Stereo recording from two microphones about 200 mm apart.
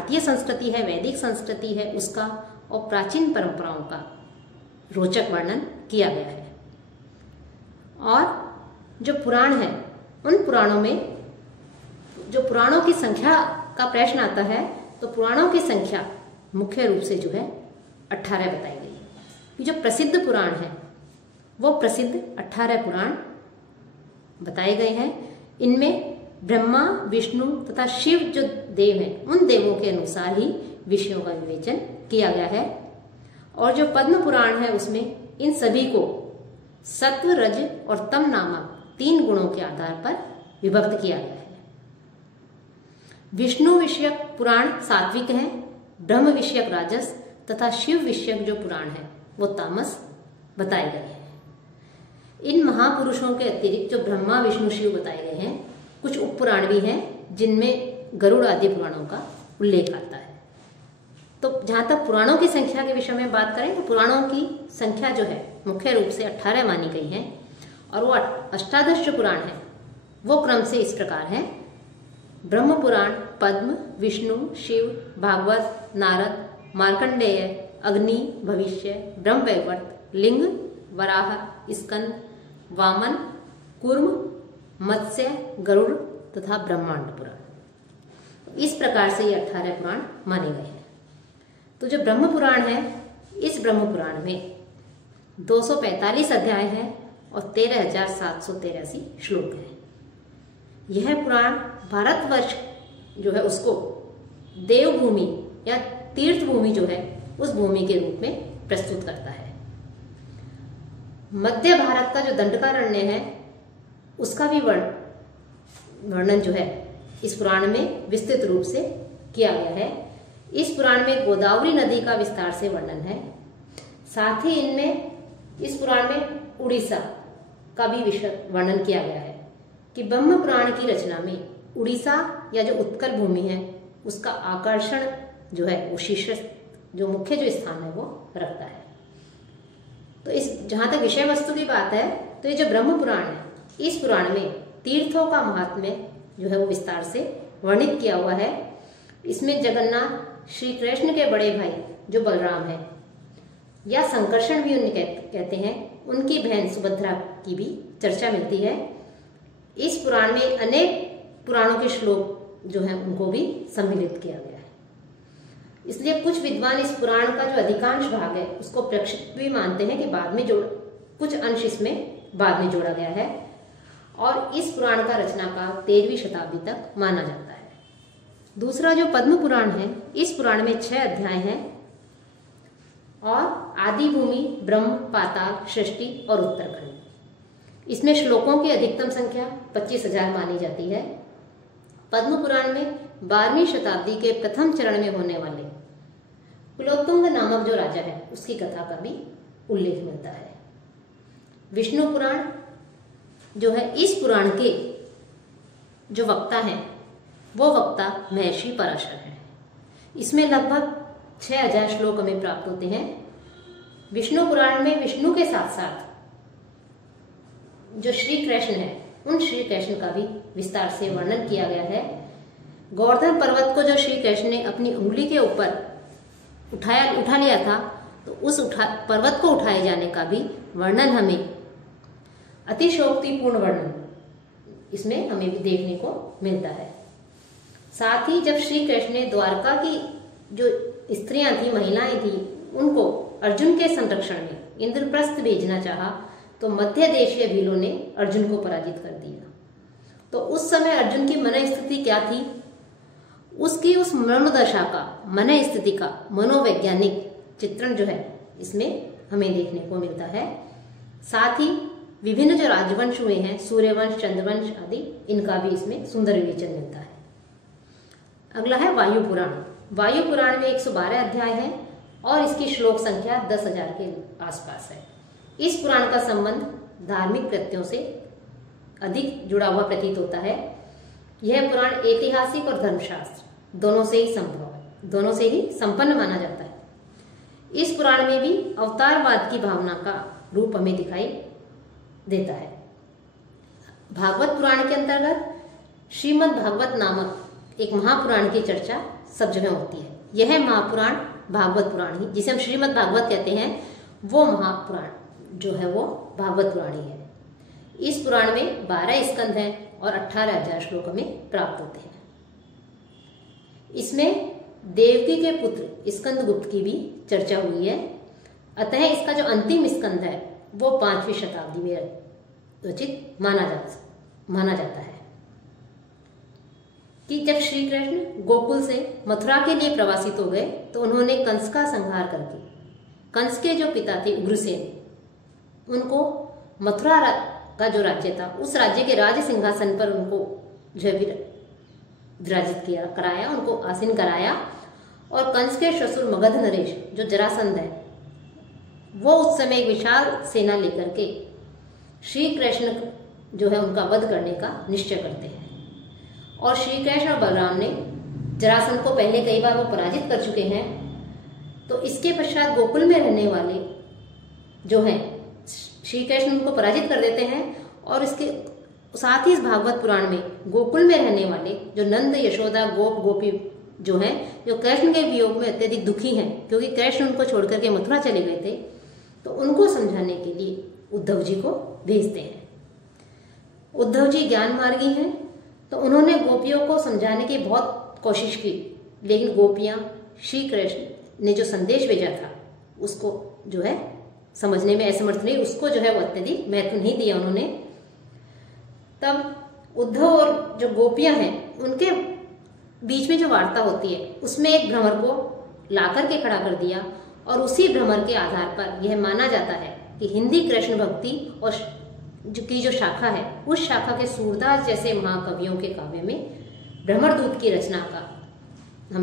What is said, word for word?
भारतीय संस्कृति है, वैदिक संस्कृति है उसका और प्राचीन परंपराओं का रोचक वर्णन किया गया है। और जो पुराण है उन पुराणों में जो पुराणों की संख्या का प्रश्न आता है तो पुराणों की संख्या मुख्य रूप से जो है अठारह बताई गई है। जो प्रसिद्ध पुराण है वो प्रसिद्ध अठारह पुराण बताए गए हैं। इनमें ब्रह्मा, विष्णु तथा शिव जो देव हैं उन देवों के अनुसार ही विषयों का विवेचन किया गया है। और जो पद्म पुराण है उसमें इन सभी को सत्व, रज और तम नामक तीन गुणों के आधार पर विभक्त किया गया है। विष्णु विषयक पुराण सात्विक है, ब्रह्म विषयक राजस तथा शिव विषयक जो पुराण है वो तामस बताए गए हैं। इन महापुरुषों के अतिरिक्त जो ब्रह्मा, विष्णु, शिव बताए गए हैं कुछ उपपुराण भी हैं जिनमें गरुड़ आदि पुराणों का उल्लेख आता है। तो जहां तक पुराणों की संख्या के विषय में बात करें तो पुराणों की संख्या जो है मुख्य रूप से अठारह मानी गई है। और वो अष्टादश जो पुराण है वो क्रम से इस प्रकार है: ब्रह्म पुराण, पद्म, विष्णु, शिव, भागवत, नारद, मार्कंडेय, अग्नि, भविष्य, ब्रह्मवैवर्त, लिंग, वराह, स्कंद, वामन, कूर्म, मत्स्य, गरुड़ तथा ब्रह्मांड पुराण। इस प्रकार से ये अठारह पुराण माने गए हैं। तो जो ब्रह्म पुराण है इस ब्रह्म पुराण में दो सौ पैंतालीस अध्याय हैं और तेरह हजार सात सौ तेरासी श्लोक हैं। यह पुराण भारतवर्ष जो है उसको देवभूमि या तीर्थ भूमि जो है उस भूमि के रूप में प्रस्तुत करता है। मध्य भारत का जो दंडकारण्य है उसका भी वर्णन जो है इस पुराण में विस्तृत रूप से किया गया है। इस पुराण में गोदावरी नदी का विस्तार से वर्णन है। साथ ही इनमें इस पुराण में उड़ीसा का भी विषय वर्णन किया गया है कि ब्रह्म पुराण की रचना में उड़ीसा या जो उत्कल भूमि है उसका आकर्षण जो है वो शीर्ष जो मुख्य जो स्थान है वो रखता है। तो इस जहां तक विषय वस्तु की बात है तो ये जो ब्रह्म पुराण है इस पुराण में तीर्थों का महात्म्य जो है वो विस्तार से वर्णित किया हुआ है। इसमें जगन्नाथ श्री कृष्ण के बड़े भाई जो बलराम है या संकर्षण भी उन्हें कहते हैं उनकी बहन सुभद्रा की भी चर्चा मिलती है। इस पुराण में अनेक पुराणों के श्लोक जो है उनको भी सम्मिलित किया गया है। इसलिए कुछ विद्वान इस पुराण का जो अधिकांश भाग है उसको प्रक्षिप्त भी मानते हैं कि बाद में जोड़ कुछ अंश इसमें बाद में जोड़ा गया है। और इस पुराण का रचनाकाल तेरहवीं शताब्दी तक माना जाता है। दूसरा जो पद्म पुराण है इस पुराण में छह अध्याय हैं और आदि भूमि, ब्रह्म, पाताल, सृष्टि और उत्तरखंड। इसमें श्लोकों की अधिकतम संख्या पच्चीस हजार मानी जाती है। पद्म पुराण में बारहवीं शताब्दी के प्रथम चरण में होने वाले कुलोत्तुंग नामक जो राजा है उसकी कथा का भी उल्लेख मिलता है। विष्णु पुराण जो है इस पुराण के जो वक्ता हैं वो वक्ता महर्षि पराशर है। इसमें लगभग छह हजार श्लोक हमें प्राप्त होते हैं। विष्णु पुराण में विष्णु के साथ साथ जो श्री कृष्ण है उन श्री कृष्ण का भी विस्तार से वर्णन किया गया है। गोवर्धन पर्वत को जो श्री कृष्ण ने अपनी उंगली के ऊपर उठाया उठा लिया था, तो उस उठा पर्वत को उठाए जाने का भी वर्णन हमें अतिशयोक्तिपूर्ण वर्णन इसमें हमें भी देखने को मिलता है। साथ ही जब श्री कृष्ण ने द्वारका की जो स्त्रियां थी, महिलाएं थी, उनको अर्जुन के संरक्षण में इंद्रप्रस्थ भेजना चाहा, तो मध्य देशीय भीलों ने अर्जुन को पराजित कर दिया। तो उस समय अर्जुन की मन स्थिति क्या थी? उसकी उस मनोदशा का, मन स्थिति का मनोवैज्ञानिक चित्रण जो है इसमें हमें देखने को मिलता है। साथ ही विभिन्न जो राजवंश हुए हैं, सूर्यवंश, चंद्रवंश आदि, इनका भी इसमें सुंदर विवेचन मिलता है। अगला है वायु पुराण। वायु पुराण में एक सौ बारह अध्याय है और इसकी श्लोक संख्या दस हजार के आसपास है। इस पुराण का संबंध धार्मिक कृत्यों से अधिक जुड़ा हुआ प्रतीत होता है। यह पुराण ऐतिहासिक और धर्मशास्त्र दोनों से ही संभव है, दोनों से ही संपन्न माना जाता है। इस पुराण में भी अवतारवाद की भावना का रूप हमें दिखाई देता है। भागवत पुराण के अंतर्गत श्रीमद् भागवत नामक एक महापुराण की चर्चा सब जगह होती है। यह महापुराण भागवत पुराण ही, जिसे हम श्रीमद् भागवत कहते हैं, वो महापुराण जो है वो भागवत पुराण ही है। इस पुराण में बारह स्कंद हैं और अठारह हजार श्लोक हमें प्राप्त होते हैं। इसमें देवकी के पुत्र स्कंदगुप्त की भी चर्चा हुई है। अतः इसका जो अंतिम स्कंद है वो पांचवी शताब्दी में रचित माना जाता माना जाता है कि जब श्री कृष्ण गोकुल से मथुरा के लिए प्रवासित हो गए, तो उन्होंने कंस का संहार करके कंस के जो पिता थे उग्रसेन, उनको मथुरा का जो राज्य था उस राज्य के राज सिंहासन पर उनको जो है विराजित किया कराया, उनको आसीन कराया। और कंस के ससुर मगध नरेश जो जरासंध है, वो उस समय एक विशाल सेना लेकर के श्री कृष्ण जो है उनका वध करने का निश्चय करते हैं। और श्री कृष्ण और बलराम ने जरासंध को पहले कई बार वो पराजित कर चुके हैं। तो इसके पश्चात गोकुल में रहने वाले जो हैं श्री कृष्ण उनको पराजित कर देते हैं। और इसके साथ ही इस भागवत पुराण में गोकुल में रहने वाले जो नंद, यशोदा, गोप, गोपी जो हैं, जो कृष्ण के वियोग में अत्यधिक दुखी हैं, क्योंकि कृष्ण उनको छोड़कर के मथुरा चले गए थे, तो उनको समझाने के लिए उद्धव जी को भेजते हैं। उद्धव जी ज्ञान मार्गी हैं, तो उन्होंने गोपियों को समझाने की बहुत कोशिश की, लेकिन गोपियां श्री कृष्ण ने जो संदेश भेजा था उसको जो है समझने में असमर्थ नहीं, उसको जो है वो अत्यधिक महत्व नहीं दिया उन्होंने। तब उद्धव और जो गोपियां हैं उनके बीच में जो वार्ता होती है उसमें एक भ्रमर को लाकर के खड़ा कर दिया, और उसी भ्रमर के आधार पर यह माना जाता है कि हिंदी कृष्ण भक्ति और जो की जो शाखा है उस शाखा के सूरदास जैसे महाकवियों के काव्य में भ्रमरदूत की रचना का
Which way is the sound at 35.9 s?
60° left (ahead or behind).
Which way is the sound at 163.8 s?
50° left (ahead or behind).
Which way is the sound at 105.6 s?
60° left (ahead or behind).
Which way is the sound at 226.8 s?
60° left (ahead or behind).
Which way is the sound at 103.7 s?
60° left (ahead or behind).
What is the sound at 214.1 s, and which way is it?
A woman's voice, 50° left (ahead or behind).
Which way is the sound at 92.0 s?
60° left (ahead or behind).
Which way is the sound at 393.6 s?
55° left (ahead or behind).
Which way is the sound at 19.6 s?
60° left (ahead or behind).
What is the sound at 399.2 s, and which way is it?
A woman's voice, 50° left (ahead or behind).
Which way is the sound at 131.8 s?
55° left (ahead or behind).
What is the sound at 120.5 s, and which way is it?
A woman's voice, 60° left (ahead or behind).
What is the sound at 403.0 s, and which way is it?
A woman's voice, 55° left (ahead or behind).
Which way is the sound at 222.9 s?
50° left (ahead or behind).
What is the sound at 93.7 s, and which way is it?
A woman's voice, 60° left (ahead or behind).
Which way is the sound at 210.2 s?
60° left (ahead or behind).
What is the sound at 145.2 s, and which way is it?
A woman's voice, 50° left (ahead or behind).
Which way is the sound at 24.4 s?
60° left (ahead or behind).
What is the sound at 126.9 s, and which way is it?
A woman's voice, 45° left (ahead or behind).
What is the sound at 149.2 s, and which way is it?
A woman's voice, 50° left (ahead or behind).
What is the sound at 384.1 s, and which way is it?
A woman's voice, 55° left (ahead or behind).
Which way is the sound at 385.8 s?
50° left (ahead or behind).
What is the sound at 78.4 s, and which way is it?
Speech, 60° left (ahead or behind).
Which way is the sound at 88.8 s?
60° left (ahead or behind).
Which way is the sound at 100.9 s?
60° left (ahead or behind).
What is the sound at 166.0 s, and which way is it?
A woman's voice, 50° left (ahead or behind).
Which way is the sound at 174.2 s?
50° left (ahead or behind).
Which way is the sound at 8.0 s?
60° left (ahead or behind).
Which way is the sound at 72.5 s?
60° left (ahead or behind).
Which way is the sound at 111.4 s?
55° left (ahead or behind).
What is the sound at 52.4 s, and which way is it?
A woman's voice, 60° left (ahead or behind).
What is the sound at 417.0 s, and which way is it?
A woman's voice, 50° left (ahead or behind).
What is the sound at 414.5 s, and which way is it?
A woman's voice, 55° left (ahead or behind).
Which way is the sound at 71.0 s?
60° left (ahead or behind).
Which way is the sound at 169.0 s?
50° left (ahead or behind).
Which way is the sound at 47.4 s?
60° left (ahead or behind).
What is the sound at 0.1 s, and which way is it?
A woman's voice, 60° left (ahead or behind).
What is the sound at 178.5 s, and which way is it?
A woman's voice, 55° left (ahead or behind).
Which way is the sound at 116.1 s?
55° left (ahead or behind).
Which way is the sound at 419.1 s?
55° left (ahead or behind).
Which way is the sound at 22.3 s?
60° left (ahead or behind).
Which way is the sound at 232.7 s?
55° left (ahead or behind).